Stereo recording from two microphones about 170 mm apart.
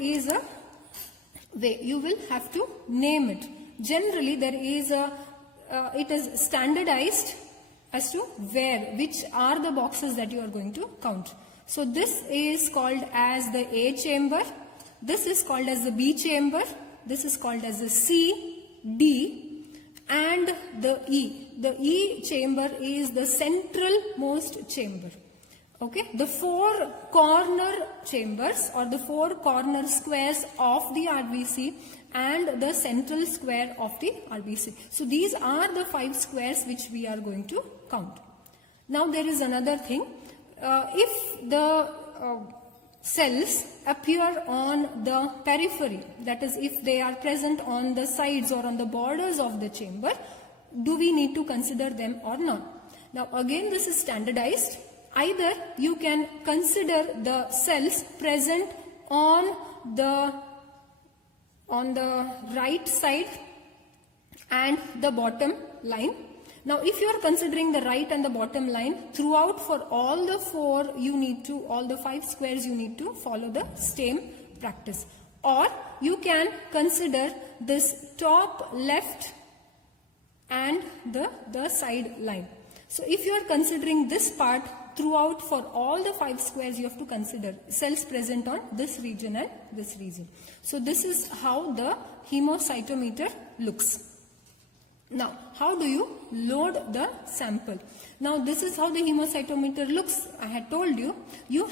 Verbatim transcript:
is a way. You will have to name it. Generally, there is a, uh, it is standardized as to where, which are the boxes that you are going to count. So this is called as the A chamber. This is called as the B chamber. This is called as the C, D, and the E. The E chamber is the central most chamber. Okay, the four corner chambers or the four corner squares of the R B C and the central square of the R B C. So these are the five squares which we are going to count. Now there is another thing. Uh, if the uh, cells appear on the periphery, that is if they are present on the sides or on the borders of the chamber, do we need to consider them or not? Now again, this is standardized. Either you can consider the cells present on the on the right side and the bottom line. Now if you are considering the right and the bottom line, throughout for all the four you need to, all the five squares you need to follow the same practice. Or you can consider this top left and the, the side line. So if you are considering this part, throughout for all the five squares you have to consider cells present on this region and this region. So this is how the hemocytometer looks. Now how do you load the sample? Now this is how the hemocytometer looks. I had told you, you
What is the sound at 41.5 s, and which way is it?
A woman's voice, 50° left (ahead or behind).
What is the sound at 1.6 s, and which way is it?
A woman's voice, 50° left (ahead or behind).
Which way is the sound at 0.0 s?
50° left (ahead or behind).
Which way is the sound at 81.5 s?
50° left (ahead or behind).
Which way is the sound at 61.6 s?
50° left (ahead or behind).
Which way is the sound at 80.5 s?
50° left (ahead or behind).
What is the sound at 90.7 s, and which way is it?
A woman's voice, 45° left (ahead or behind).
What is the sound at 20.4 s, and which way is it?
A man's voice, 50° left (ahead or behind).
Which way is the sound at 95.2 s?
50° left (ahead or behind).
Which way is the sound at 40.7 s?
50° left (ahead or behind).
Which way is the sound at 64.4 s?
50° left (ahead or behind).